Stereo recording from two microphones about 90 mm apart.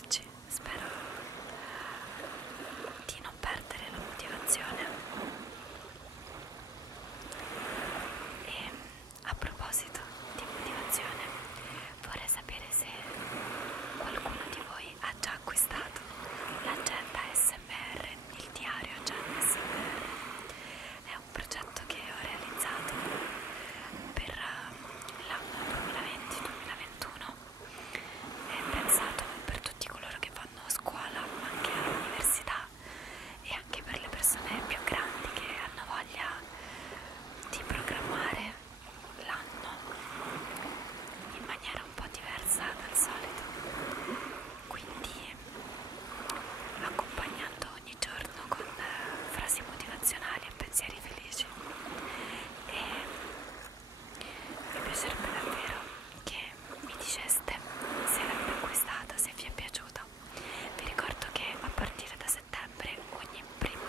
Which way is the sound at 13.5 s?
15° left (ahead or behind).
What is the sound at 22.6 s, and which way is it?
Waves, 5° left (ahead or behind).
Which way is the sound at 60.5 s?
5° left (ahead or behind).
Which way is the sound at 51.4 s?
Centre (ahead or behind).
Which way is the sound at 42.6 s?
Centre (ahead or behind).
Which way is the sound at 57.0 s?
Centre (ahead or behind).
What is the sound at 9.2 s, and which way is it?
Whispering, 5° left (ahead or behind).